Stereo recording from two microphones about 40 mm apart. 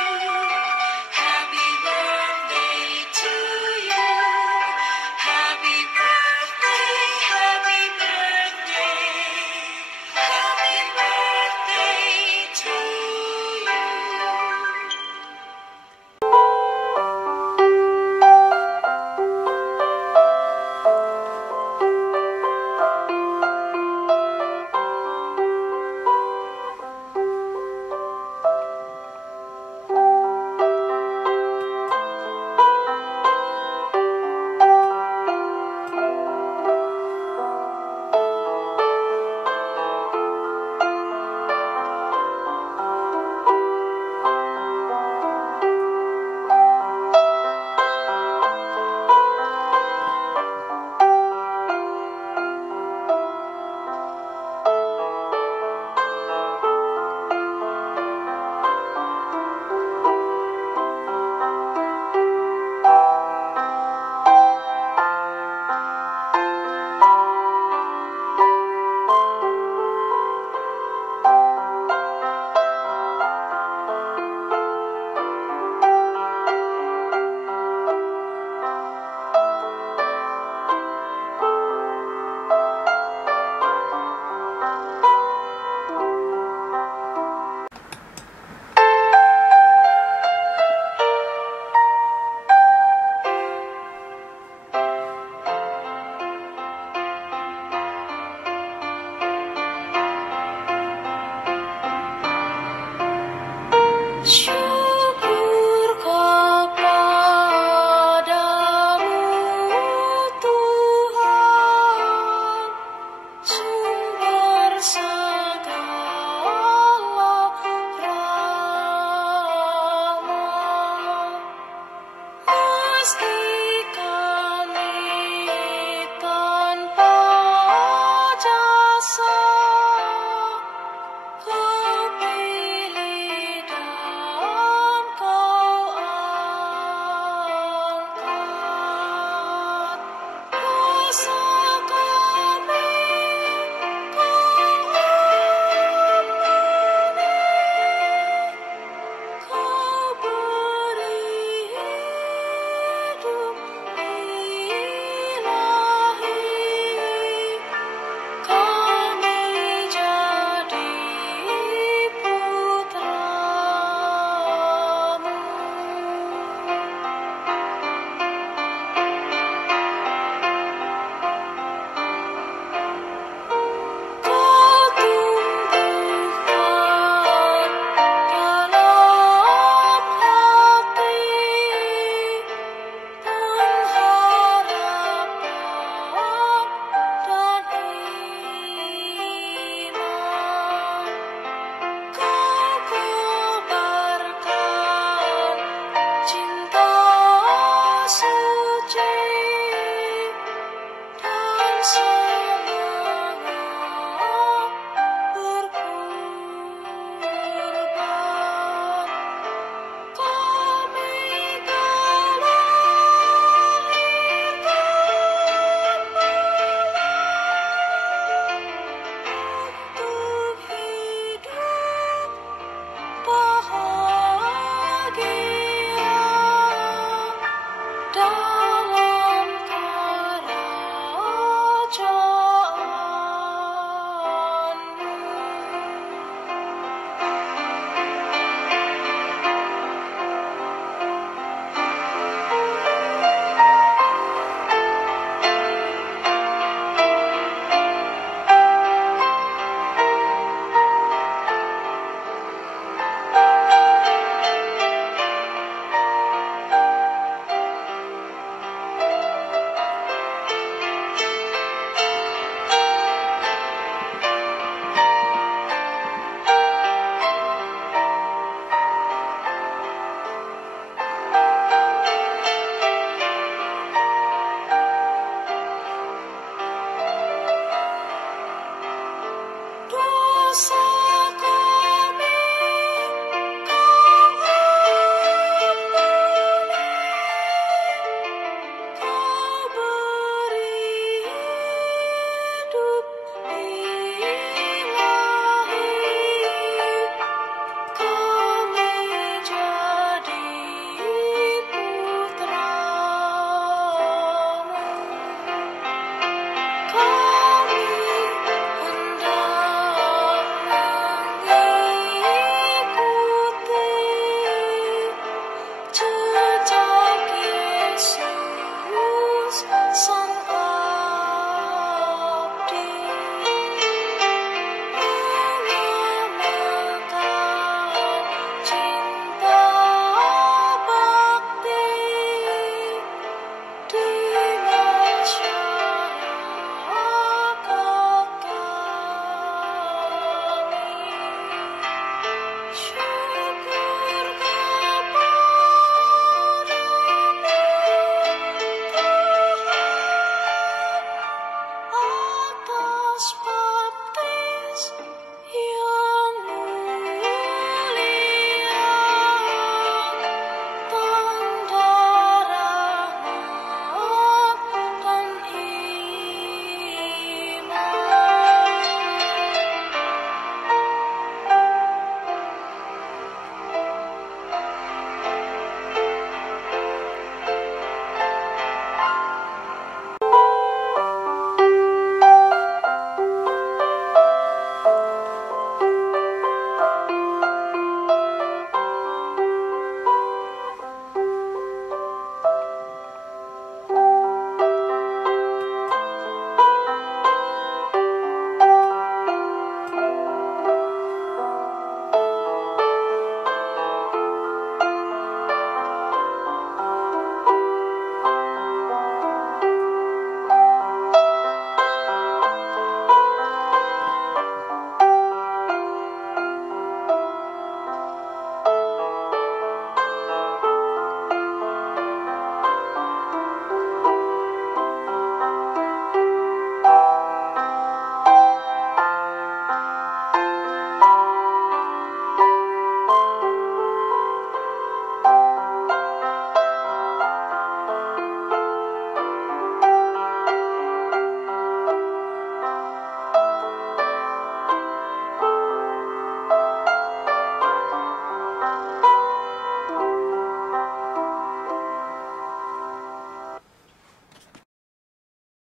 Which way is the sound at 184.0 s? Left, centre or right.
Centre.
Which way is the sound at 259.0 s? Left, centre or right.
Right.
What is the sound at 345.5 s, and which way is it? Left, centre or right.
Music, centre.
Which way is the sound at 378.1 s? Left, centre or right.
Right.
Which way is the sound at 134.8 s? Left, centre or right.
Centre.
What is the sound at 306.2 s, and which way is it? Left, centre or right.
Music, right.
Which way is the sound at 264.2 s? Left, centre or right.
Right.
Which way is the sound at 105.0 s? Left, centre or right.
Right.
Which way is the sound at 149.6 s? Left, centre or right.
Right.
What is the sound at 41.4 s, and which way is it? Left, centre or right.
Music, right.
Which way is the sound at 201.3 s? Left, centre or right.
Right.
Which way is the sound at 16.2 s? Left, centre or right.
Right.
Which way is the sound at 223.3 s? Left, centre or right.
Right.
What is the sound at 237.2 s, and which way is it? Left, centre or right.
Music, right.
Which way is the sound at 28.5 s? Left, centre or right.
Right.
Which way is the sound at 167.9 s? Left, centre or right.
Right.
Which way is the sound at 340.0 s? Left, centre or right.
Right.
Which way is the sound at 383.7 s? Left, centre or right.
Right.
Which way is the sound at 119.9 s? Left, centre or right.
Right.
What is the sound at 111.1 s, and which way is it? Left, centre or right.
Music, right.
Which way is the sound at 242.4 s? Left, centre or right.
Right.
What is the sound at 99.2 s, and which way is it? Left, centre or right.
Music, right.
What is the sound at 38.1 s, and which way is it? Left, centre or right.
Music, right.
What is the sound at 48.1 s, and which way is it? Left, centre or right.
Music, right.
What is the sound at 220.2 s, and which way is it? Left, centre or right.
Music, right.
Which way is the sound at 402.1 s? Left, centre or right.
Right.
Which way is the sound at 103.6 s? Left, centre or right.
Right.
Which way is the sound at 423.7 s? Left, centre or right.
Right.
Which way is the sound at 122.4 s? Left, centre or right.
Right.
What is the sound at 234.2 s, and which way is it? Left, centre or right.
Music, right.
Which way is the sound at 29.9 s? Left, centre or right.
Centre.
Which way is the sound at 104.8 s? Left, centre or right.
Centre.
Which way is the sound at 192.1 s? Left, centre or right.
Right.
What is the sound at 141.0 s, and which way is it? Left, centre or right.
Music, right.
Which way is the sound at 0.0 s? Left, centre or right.
Right.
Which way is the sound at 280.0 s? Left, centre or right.
Right.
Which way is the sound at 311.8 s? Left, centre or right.
Right.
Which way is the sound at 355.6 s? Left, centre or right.
Right.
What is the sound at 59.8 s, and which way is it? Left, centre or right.
Music, right.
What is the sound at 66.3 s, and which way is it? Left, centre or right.
Music, right.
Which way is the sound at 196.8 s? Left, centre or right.
Centre.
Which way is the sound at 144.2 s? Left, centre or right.
Centre.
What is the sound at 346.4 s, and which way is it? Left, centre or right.
Music, right.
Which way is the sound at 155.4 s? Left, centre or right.
Right.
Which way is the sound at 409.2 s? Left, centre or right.
Right.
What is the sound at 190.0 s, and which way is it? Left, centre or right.
Music, right.